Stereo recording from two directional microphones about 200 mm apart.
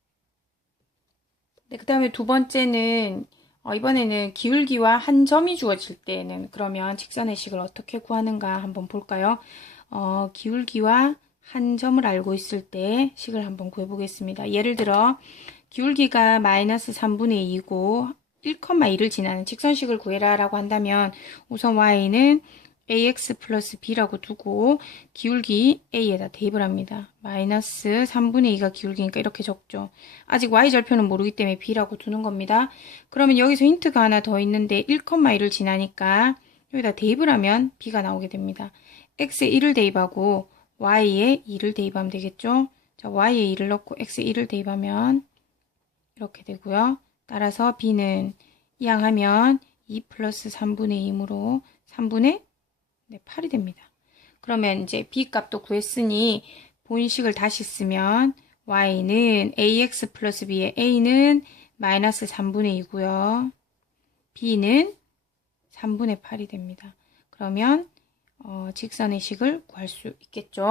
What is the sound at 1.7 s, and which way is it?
Speech, 25° left (ahead or behind).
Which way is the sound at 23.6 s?
45° left (ahead or behind).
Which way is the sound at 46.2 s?
45° left (ahead or behind).